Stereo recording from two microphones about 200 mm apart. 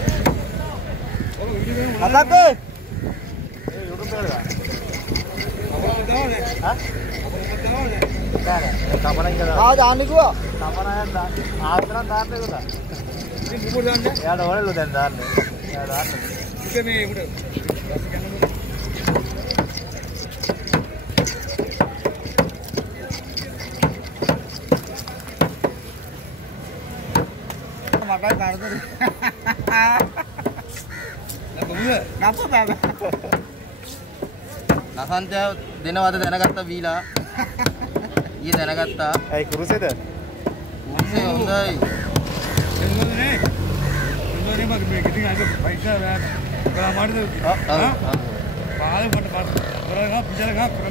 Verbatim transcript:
Atate. Eh, yo no pega. Hah? Enggak ada. Kapan aja dah. Ah, jangan nih gua. Kapan aja dah. Aturan dah nih gua. Ini bubur dah nih. Ya, ada orang lu dah dah nih. Ya, dah nih. Oke nih, udah. Makan kartu. Napa baba? Nasantya dinawada දැනගත්තා බීලා. ඊයේ දැනගත්තා. ඇයි කුරුසෙද? කුරුසේ හොඳයි. එන්නෝනේ. එන්නෝනේ මගේ මේක ඉතින් අද පයිසා බෑ. ඔයා මාඩද? ආ ආ. පාලේ මට කරා පිටර ගා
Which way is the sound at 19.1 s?
55° left (ahead or behind).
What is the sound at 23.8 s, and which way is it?
Patter, 50° left (ahead or behind).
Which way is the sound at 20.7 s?
50° left (ahead or behind).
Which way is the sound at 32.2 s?
55° right (ahead or behind).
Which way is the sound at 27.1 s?
55° left (ahead or behind).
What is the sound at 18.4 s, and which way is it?
Vehicle, 50° right (ahead or behind).